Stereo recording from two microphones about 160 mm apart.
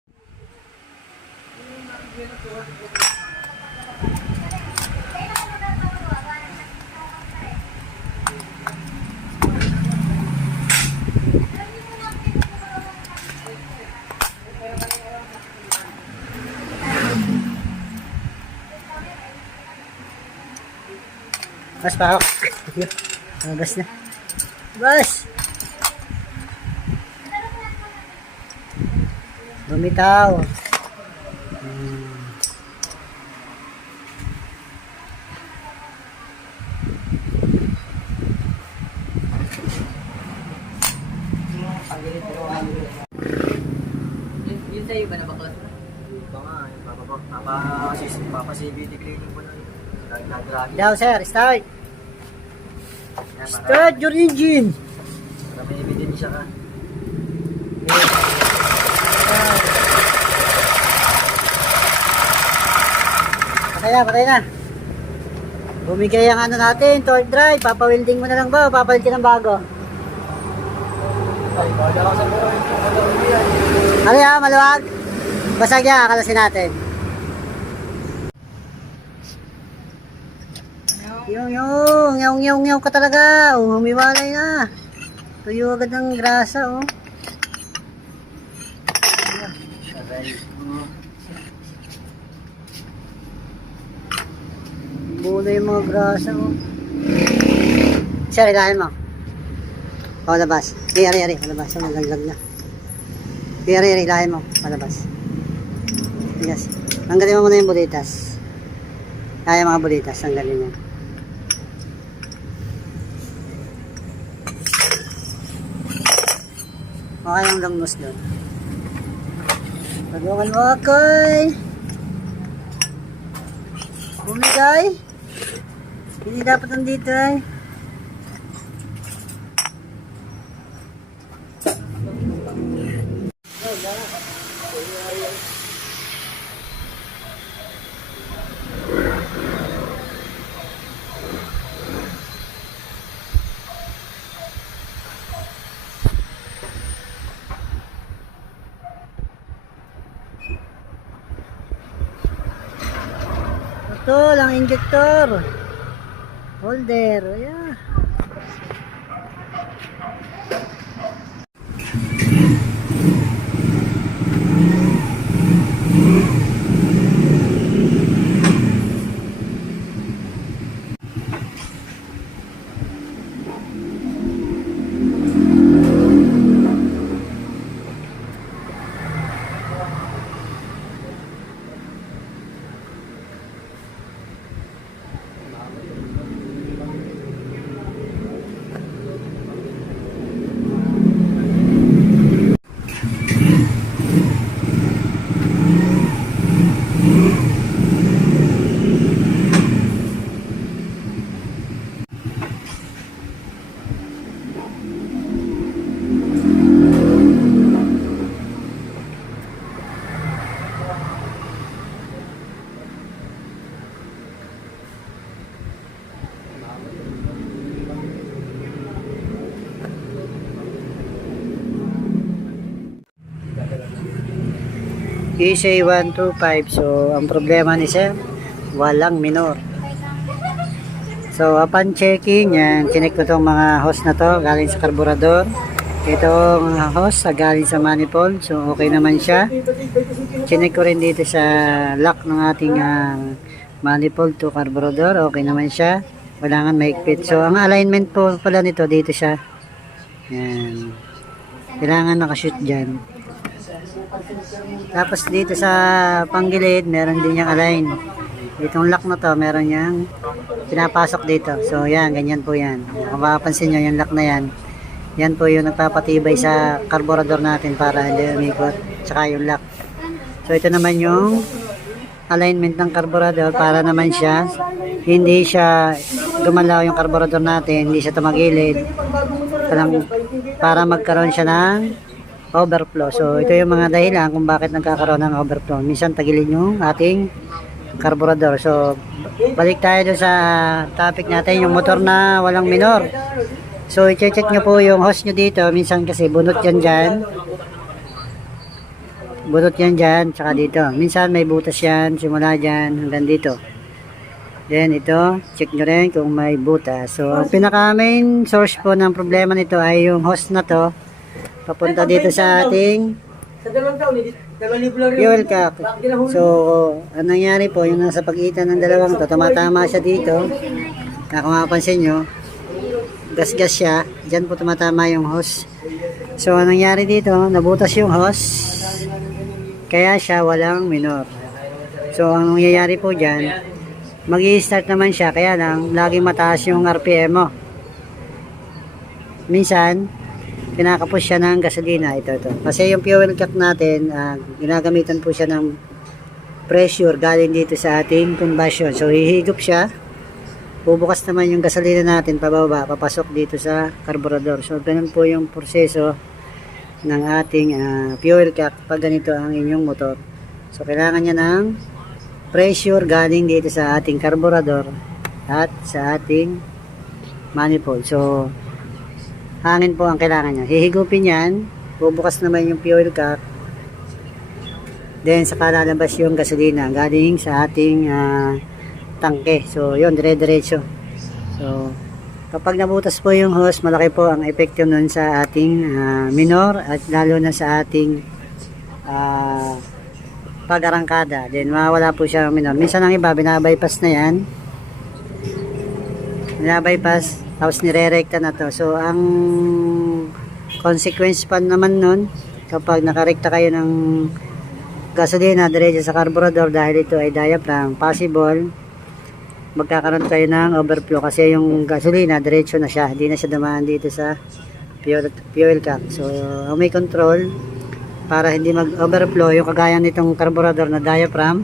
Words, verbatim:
Bas pa ako. Bas na. Bas! Bumitaw. Hmm. Yun sa'yo ba nabaklas na? Iba nga. Papasi-C B T cleaning ko na. Down sir, start. Yan, start your engine. Para may ebidensya ka. Patay na, patay na. Bumigay ang ano natin, torque drive. Papawilding mo na lang ba o papalit ka ng bago? Ay, bawala ka sa mura. Ano yan, maluwag? Basag yan, kakalasin natin. Yung yung, yung yung yung ka talaga. Oh, humiwalay na. Tuyo agad ng grasa, oh. Muna yung mga grasa, oh. Sir, ilahin mo. Palabas. Ay, ari, ari. Palabas. Malaglag na. Ay, ari, ari. Ilahin mo. Palabas. Yes. Tanggalin mo muna yung bulitas. Kaya mga bulitas. Tanggalin mo. Okay ang langnos doon. Tulungan mo ako'y bumigay. Hindi dapat nandito ay. Ito lang injector holder, yeah. E S A one two five. So, ang problema ni sir, walang minor. So, upon checking, yan, chinek ko itong mga hose na to, galing sa karburador. Itong hose, galing sa manifold. So, okay naman siya. Chinek ko rin dito sa lock ng ating uh, manifold to karburador. Okay naman siya. Wala nga mahigpit. So, ang alignment po pala nito, dito siya. Yan. Kailangan nakashoot dyan. Tapos dito sa panggilid, meron din yung align. Itong lock na to, meron yung pinapasok dito. So yan, ganyan po yan. Kung mapapansin nyo, yung lock na yan, yan po yung nagpapatibay sa carburetor natin para hindi umikot. Tsaka yung lock. So ito naman yung alignment ng carburetor para naman siya, hindi siya gumalaw yung carburetor natin, hindi siya tumagilid. Para magkaroon siya ng overflow. So ito yung mga dahilan kung bakit nagkakaroon ng overflow. Minsan tagilid yung ating carburetor. So balik tayo doon sa topic natin, yung motor na walang minor. So i-check nyo po yung hose nyo dito. Minsan kasi bunot yan dyan, bunot yan dyan, tsaka dito. Minsan may butas yan, simula dyan hanggang dito. Then ito, check nyo rin kung may butas. So ang pinaka main source po ng problema nito ay yung hose na to papunta dito sa ating fuel cap. So ang nangyari po, yung nasa pagitan ng dalawang to, tumatama siya dito. Na kung mapapansin nyo, gas-gas siya, dyan po tumatama yung hose. So ang nangyari dito, nabutas yung hose, kaya siya walang minor. So ang nangyayari po dyan, mag-i-start naman siya, kaya lang laging mataas yung R P M mo. Minsan kinakapos siya ng gasolina. Ito, ito. Kasi yung fuel cap natin, uh, ginagamitan po siya ng pressure galing dito sa ating combustion. So hihigop siya, bubukas naman yung gasolina natin pababa, papasok dito sa carburetor. So ganun po yung proseso ng ating uh, fuel cap pag ganito ang inyong motor. So kailangan niya ng pressure galing dito sa ating carburetor at sa ating manifold. So hangin po ang kailangan niya. Hihigupin yan, bubukas naman yung fuel cap, then saka lalabas yung gasolina galing sa ating uh, tangke. So yun, dire-diretso. So kapag nabutas po yung hose, malaki po ang epekto nun sa ating uh, minor at lalo na sa ating uh, pag-arangkada. Then mawala po siya minor. Minsan ang iba, binabypass na yan, binabypass, tapos nire-rekta na to. So ang consequence pa naman nun, kapag nakarekta kayo ng gasolina diretso sa carburetor, dahil ito ay diaphragm, possible magkakaroon kayo ng overflow kasi yung gasolina diretso na siya, hindi na siya dumaan dito sa fuel, fuel cap. So ang may control para hindi mag overflow yung kagaya nitong carburetor na diaphragm,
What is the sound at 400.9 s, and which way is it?
Speech, 10° left (ahead or behind).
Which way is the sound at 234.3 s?
5° left (ahead or behind).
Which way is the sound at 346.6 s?
5° left (ahead or behind).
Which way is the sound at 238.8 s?
5° left (ahead or behind).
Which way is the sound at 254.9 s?
15° left (ahead or behind).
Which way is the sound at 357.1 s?
5° left (ahead or behind).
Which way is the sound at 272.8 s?
25° right (ahead or behind).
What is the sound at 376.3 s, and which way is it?
Speech, 20° left (ahead or behind).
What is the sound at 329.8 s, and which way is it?
Speech, 15° left (ahead or behind).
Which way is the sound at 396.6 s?
10° left (ahead or behind).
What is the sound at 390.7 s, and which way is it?
Speech, 5° left (ahead or behind).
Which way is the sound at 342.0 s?
5° right (ahead or behind).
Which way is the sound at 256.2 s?
10° right (ahead or behind).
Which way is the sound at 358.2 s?
Centre (ahead or behind).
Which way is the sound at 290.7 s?
5° right (ahead or behind).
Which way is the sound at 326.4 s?
20° left (ahead or behind).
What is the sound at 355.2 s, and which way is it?
Speech, 15° left (ahead or behind).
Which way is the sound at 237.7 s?
5° left (ahead or behind).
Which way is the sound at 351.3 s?
10° right (ahead or behind).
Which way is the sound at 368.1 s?
Centre (ahead or behind).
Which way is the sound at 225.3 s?
5° left (ahead or behind).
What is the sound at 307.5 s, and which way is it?
Speech, 15° left (ahead or behind).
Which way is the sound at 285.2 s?
10° right (ahead or behind).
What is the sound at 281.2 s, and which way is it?
Speech, 5° left (ahead or behind).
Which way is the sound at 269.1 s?
Centre (ahead or behind).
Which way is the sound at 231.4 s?
20° left (ahead or behind).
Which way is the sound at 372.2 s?
Centre (ahead or behind).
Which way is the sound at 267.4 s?
20° right (ahead or behind).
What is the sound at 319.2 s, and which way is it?
Speech, 40° right (ahead or behind).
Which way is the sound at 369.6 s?
20° left (ahead or behind).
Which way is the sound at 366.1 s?
20° left (ahead or behind).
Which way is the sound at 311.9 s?
5° right (ahead or behind).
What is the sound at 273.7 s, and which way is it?
Speech, 5° right (ahead or behind).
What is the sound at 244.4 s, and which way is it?
Speech, 20° right (ahead or behind).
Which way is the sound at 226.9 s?
35° left (ahead or behind).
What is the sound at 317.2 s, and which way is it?
Speech, 5° right (ahead or behind).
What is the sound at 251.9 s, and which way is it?
Speech, centre (ahead or behind).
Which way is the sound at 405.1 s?
15° left (ahead or behind).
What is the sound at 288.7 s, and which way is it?
Speech, centre (ahead or behind).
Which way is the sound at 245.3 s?
5° left (ahead or behind).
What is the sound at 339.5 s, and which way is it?
Speech, 10° left (ahead or behind).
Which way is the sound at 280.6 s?
5° left (ahead or behind).